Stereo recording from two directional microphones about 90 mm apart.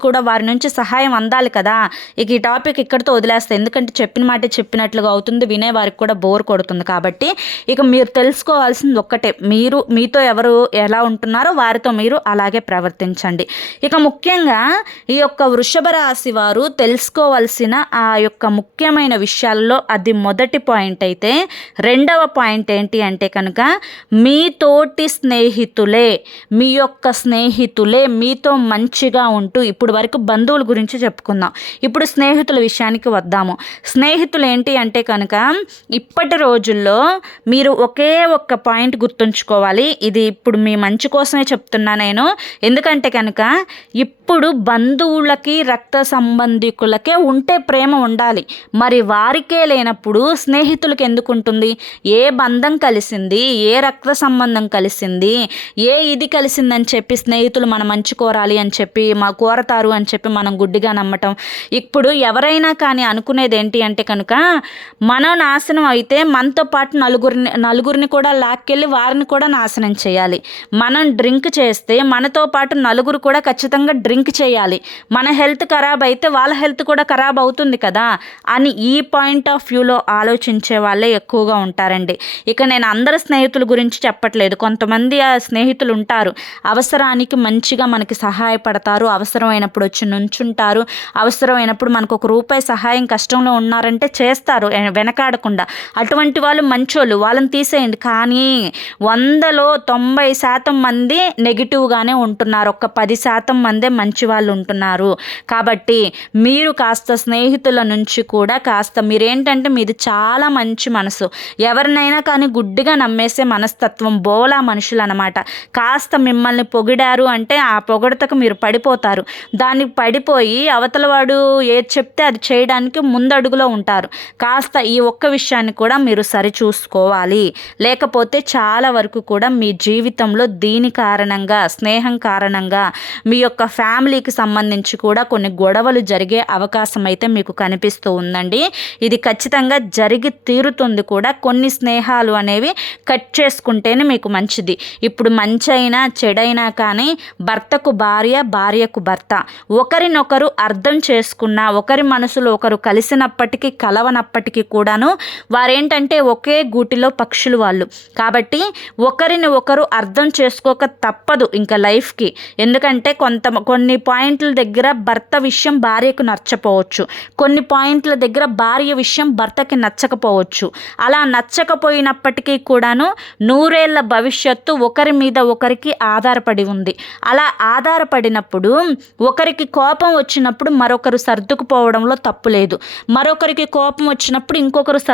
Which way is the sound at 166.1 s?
45° left (ahead or behind).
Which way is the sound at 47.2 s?
25° left (ahead or behind).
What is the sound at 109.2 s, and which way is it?
Speech, 10° left (ahead or behind).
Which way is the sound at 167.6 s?
50° left (ahead or behind).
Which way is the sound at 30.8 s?
15° left (ahead or behind).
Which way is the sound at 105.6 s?
20° left (ahead or behind).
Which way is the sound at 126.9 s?
40° left (ahead or behind).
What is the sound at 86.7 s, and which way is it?
A woman's voice, 40° left (ahead or behind).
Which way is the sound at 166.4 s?
15° left (ahead or behind).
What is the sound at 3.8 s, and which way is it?
Speech, 45° left (ahead or behind).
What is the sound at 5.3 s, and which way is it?
Speech, 55° left (ahead or behind).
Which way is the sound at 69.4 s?
50° left (ahead or behind).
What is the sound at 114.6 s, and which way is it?
Speech, 40° left (ahead or behind).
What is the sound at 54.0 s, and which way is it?
Speech, 30° left (ahead or behind).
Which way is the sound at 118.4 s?
15° left (ahead or behind).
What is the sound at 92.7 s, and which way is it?
Speech, 15° left (ahead or behind).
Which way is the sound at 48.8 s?
15° left (ahead or behind).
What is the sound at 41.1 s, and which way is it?
A woman's voice, 40° left (ahead or behind).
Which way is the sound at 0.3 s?
25° left (ahead or behind).